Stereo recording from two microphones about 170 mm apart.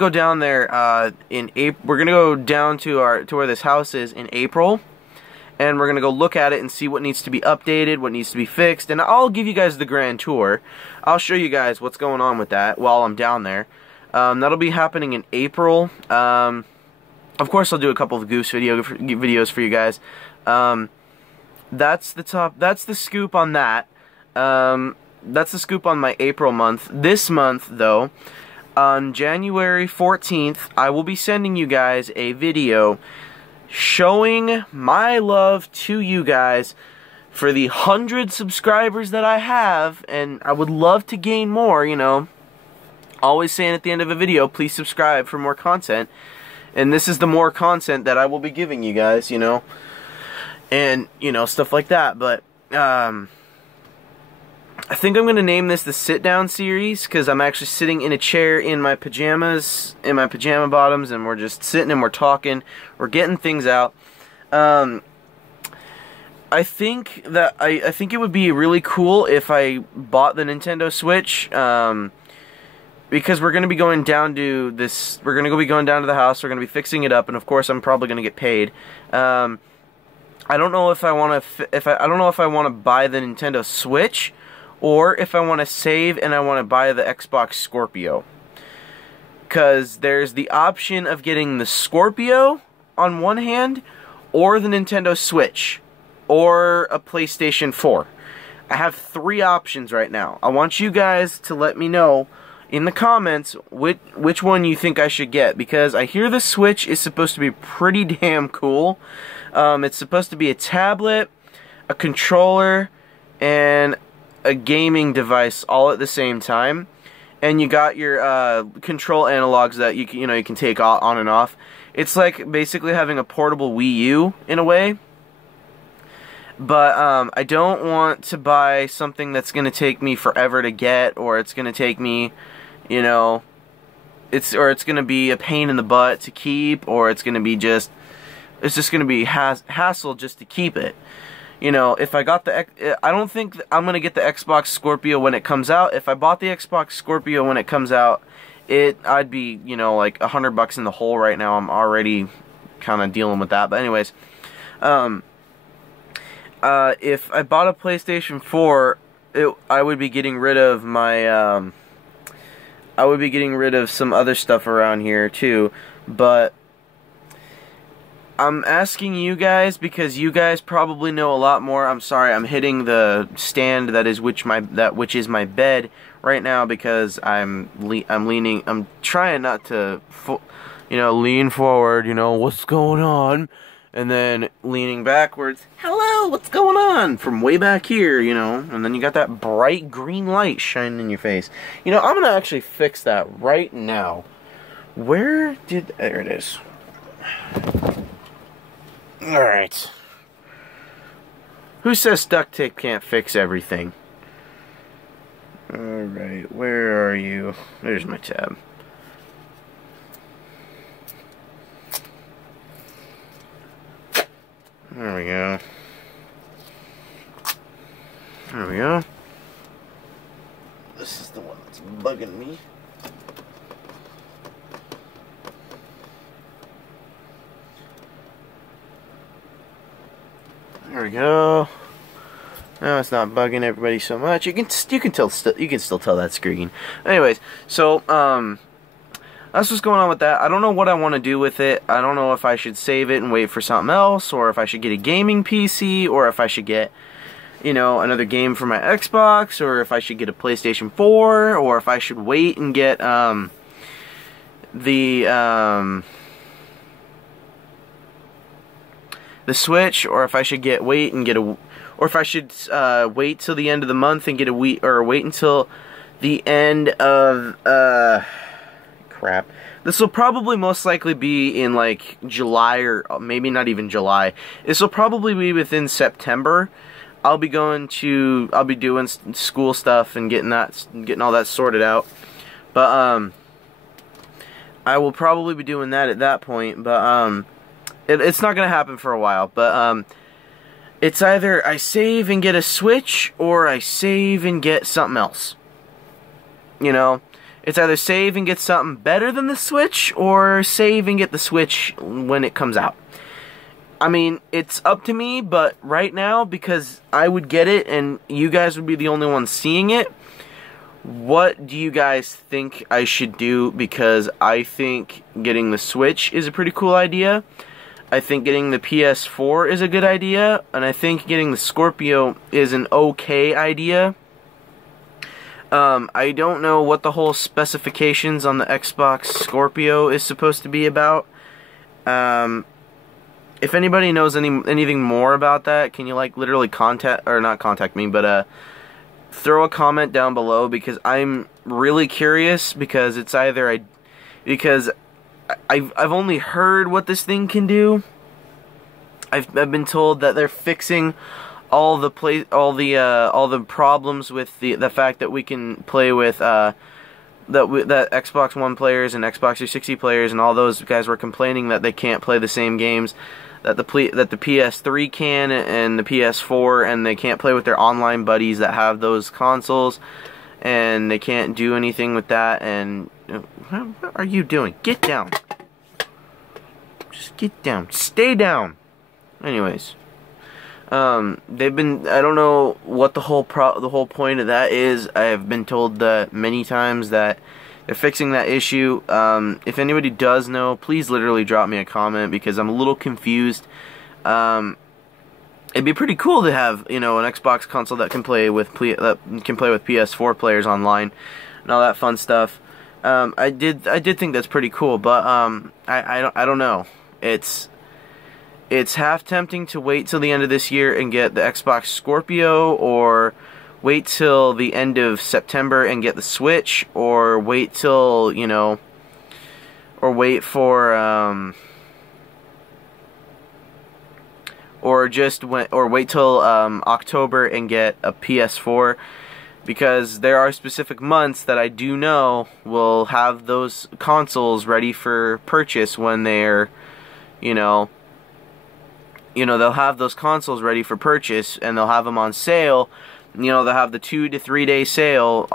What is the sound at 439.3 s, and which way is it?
Speech, 5° left (ahead or behind).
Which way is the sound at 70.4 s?
5° left (ahead or behind).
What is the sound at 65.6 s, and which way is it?
Speech, 10° left (ahead or behind).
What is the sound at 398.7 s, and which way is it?
Speech, 5° left (ahead or behind).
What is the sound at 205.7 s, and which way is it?
Speech, 5° left (ahead or behind).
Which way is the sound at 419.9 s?
5° left (ahead or behind).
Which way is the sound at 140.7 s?
5° left (ahead or behind).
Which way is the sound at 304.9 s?
Centre (ahead or behind).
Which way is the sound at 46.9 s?
5° left (ahead or behind).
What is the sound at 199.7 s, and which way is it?
Speech, 25° right (ahead or behind).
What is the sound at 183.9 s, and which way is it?
Speech, 25° left (ahead or behind).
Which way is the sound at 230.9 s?
Centre (ahead or behind).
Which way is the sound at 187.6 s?
Centre (ahead or behind).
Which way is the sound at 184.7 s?
10° left (ahead or behind).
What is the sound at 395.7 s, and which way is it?
Speech, 5° left (ahead or behind).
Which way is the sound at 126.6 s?
5° left (ahead or behind).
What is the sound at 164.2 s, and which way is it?
Speech, 10° left (ahead or behind).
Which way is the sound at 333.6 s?
5° left (ahead or behind).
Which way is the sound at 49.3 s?
10° left (ahead or behind).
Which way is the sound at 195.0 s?
Centre (ahead or behind).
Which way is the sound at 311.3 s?
5° left (ahead or behind).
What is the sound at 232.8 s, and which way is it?
Speech, 5° right (ahead or behind).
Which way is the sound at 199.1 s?
45° right (ahead or behind).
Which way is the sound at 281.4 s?
Centre (ahead or behind).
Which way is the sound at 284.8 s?
5° left (ahead or behind).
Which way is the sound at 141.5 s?
5° left (ahead or behind).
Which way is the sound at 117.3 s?
5° left (ahead or behind).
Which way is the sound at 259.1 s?
5° left (ahead or behind).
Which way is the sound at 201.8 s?
10° left (ahead or behind).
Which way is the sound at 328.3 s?
5° left (ahead or behind).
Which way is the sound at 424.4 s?
5° left (ahead or behind).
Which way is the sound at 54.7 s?
10° left (ahead or behind).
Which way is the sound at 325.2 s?
Centre (ahead or behind).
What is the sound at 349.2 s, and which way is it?
Speech, 10° left (ahead or behind).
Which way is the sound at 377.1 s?
5° left (ahead or behind).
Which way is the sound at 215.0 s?
10° left (ahead or behind).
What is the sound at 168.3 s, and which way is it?
Speech, 10° left (ahead or behind).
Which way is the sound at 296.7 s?
Centre (ahead or behind).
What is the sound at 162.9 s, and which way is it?
Speech, 10° left (ahead or behind).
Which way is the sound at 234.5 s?
Centre (ahead or behind).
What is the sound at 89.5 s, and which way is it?
Speech, 10° left (ahead or behind).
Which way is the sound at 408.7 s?
5° left (ahead or behind).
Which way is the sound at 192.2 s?
15° left (ahead or behind).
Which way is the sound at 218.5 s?
5° left (ahead or behind).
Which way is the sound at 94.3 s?
5° left (ahead or behind).